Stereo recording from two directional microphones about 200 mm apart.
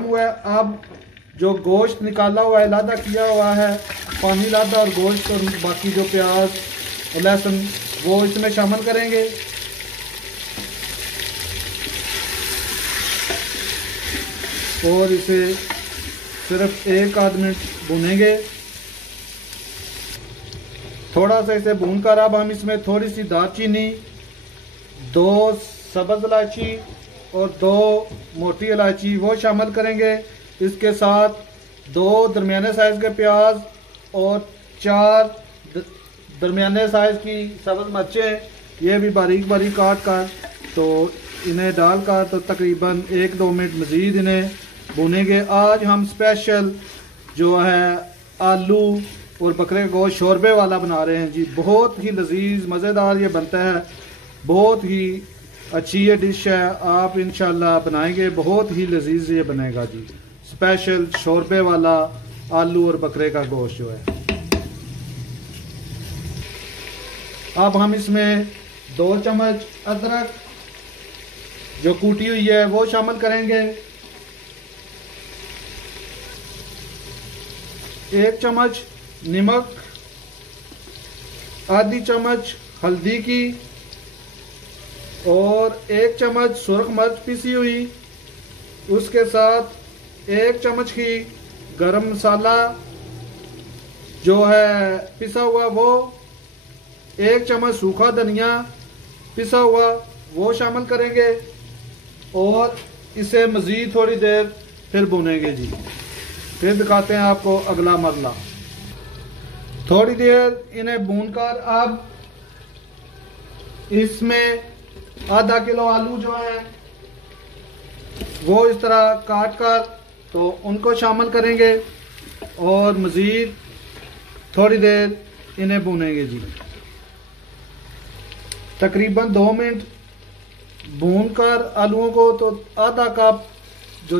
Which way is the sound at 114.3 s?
55° right (ahead or behind).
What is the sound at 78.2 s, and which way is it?
Speech, 50° right (ahead or behind).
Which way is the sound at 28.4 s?
45° right (ahead or behind).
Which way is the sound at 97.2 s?
50° right (ahead or behind).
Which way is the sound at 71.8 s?
50° right (ahead or behind).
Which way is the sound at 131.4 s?
50° right (ahead or behind).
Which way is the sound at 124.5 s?
50° right (ahead or behind).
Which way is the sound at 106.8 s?
50° right (ahead or behind).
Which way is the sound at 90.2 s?
50° right (ahead or behind).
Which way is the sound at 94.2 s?
50° right (ahead or behind).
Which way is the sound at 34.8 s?
55° right (ahead or behind).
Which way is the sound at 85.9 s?
50° right (ahead or behind).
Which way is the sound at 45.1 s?
50° right (ahead or behind).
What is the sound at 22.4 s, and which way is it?
Speech, 45° right (ahead or behind).